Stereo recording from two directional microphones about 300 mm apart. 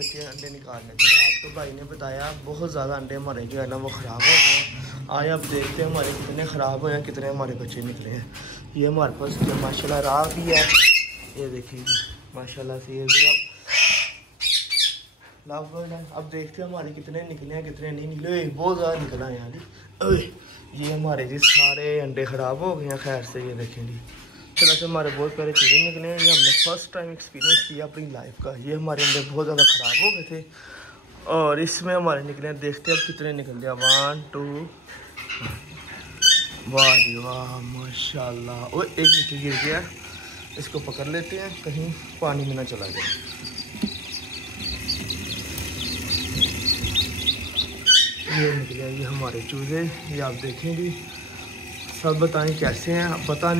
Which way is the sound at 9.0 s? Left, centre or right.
Centre.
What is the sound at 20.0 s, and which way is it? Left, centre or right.
A man's voice, right.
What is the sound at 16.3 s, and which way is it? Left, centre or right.
Speech, centre.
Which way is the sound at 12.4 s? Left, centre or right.
Centre.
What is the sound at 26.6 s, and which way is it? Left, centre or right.
Speech, centre.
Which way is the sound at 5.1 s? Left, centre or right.
Centre.